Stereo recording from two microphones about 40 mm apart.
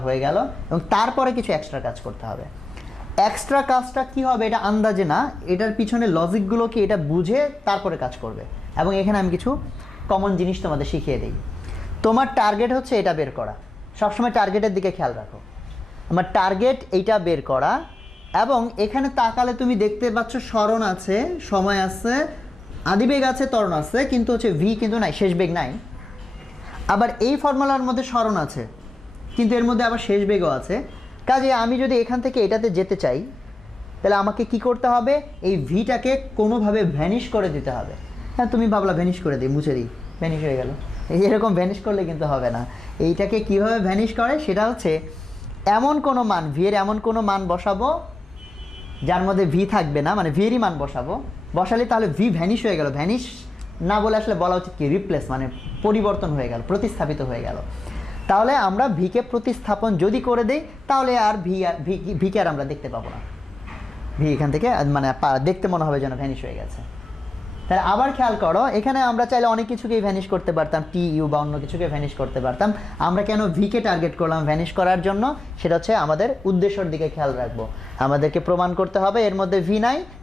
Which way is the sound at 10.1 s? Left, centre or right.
Centre.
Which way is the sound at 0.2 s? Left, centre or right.
Centre.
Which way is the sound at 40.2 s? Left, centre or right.
Centre.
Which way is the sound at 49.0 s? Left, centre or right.
Centre.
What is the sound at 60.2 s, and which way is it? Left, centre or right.
Speech, centre.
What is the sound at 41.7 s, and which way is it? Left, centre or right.
A woman's voice, centre.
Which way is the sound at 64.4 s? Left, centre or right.
Centre.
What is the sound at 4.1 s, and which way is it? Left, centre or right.
A woman's voice, centre.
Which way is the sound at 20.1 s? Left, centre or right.
Centre.